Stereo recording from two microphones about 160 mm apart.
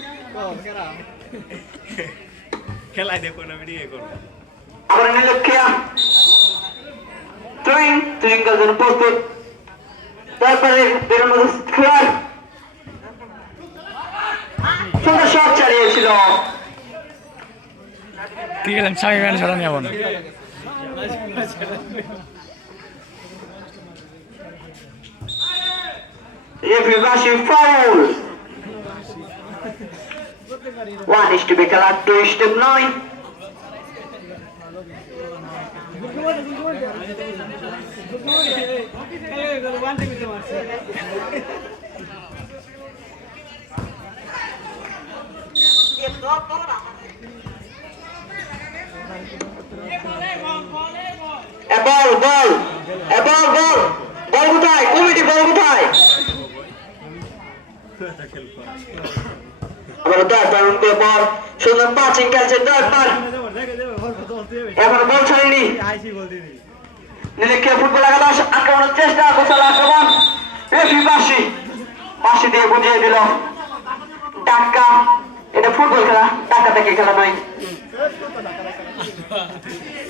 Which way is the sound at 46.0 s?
75° right (ahead or behind).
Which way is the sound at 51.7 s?
65° right (ahead or behind).